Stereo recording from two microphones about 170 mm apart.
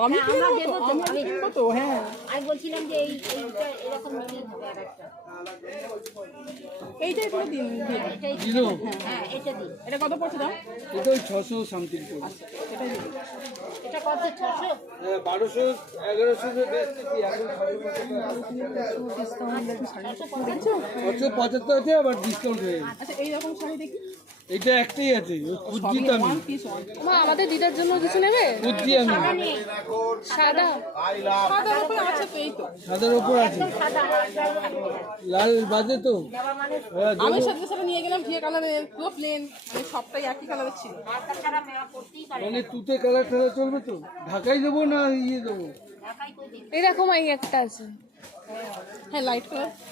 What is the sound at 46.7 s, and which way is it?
A woman's voice, 65° left (ahead or behind).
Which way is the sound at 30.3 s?
70° left (ahead or behind).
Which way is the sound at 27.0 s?
70° left (ahead or behind).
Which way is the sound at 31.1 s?
40° left (ahead or behind).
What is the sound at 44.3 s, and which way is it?
A man's voice, 85° left.